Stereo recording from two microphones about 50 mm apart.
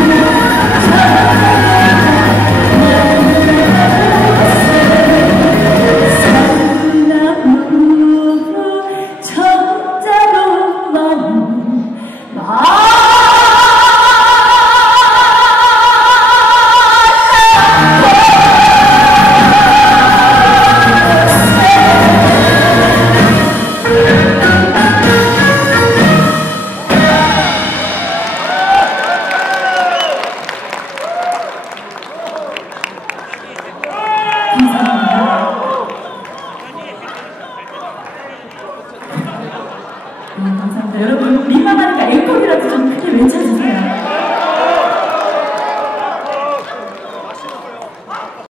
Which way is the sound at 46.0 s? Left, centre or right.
Centre.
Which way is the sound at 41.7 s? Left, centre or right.
Left.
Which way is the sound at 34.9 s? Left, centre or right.
Left.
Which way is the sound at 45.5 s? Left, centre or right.
Right.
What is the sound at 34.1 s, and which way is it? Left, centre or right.
Music, left.